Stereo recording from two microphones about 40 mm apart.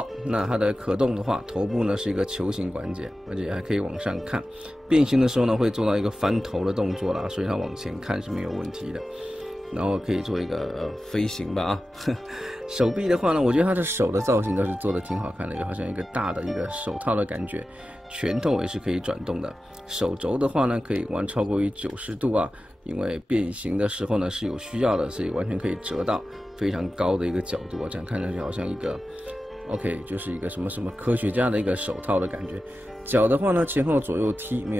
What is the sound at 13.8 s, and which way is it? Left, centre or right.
Speech, right.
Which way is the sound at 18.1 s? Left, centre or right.
Centre.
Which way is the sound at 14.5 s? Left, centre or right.
Right.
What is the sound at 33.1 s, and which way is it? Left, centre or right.
Speech, right.